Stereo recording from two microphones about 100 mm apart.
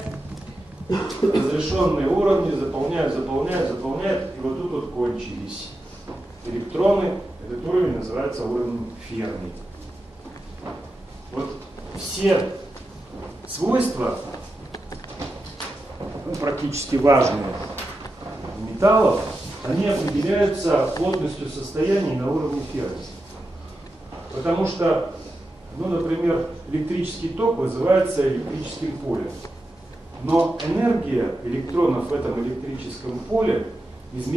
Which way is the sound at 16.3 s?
30° right (ahead or behind).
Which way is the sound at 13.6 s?
15° right (ahead or behind).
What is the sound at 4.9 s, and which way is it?
A man's voice, 5° right (ahead or behind).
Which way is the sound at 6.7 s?
10° right (ahead or behind).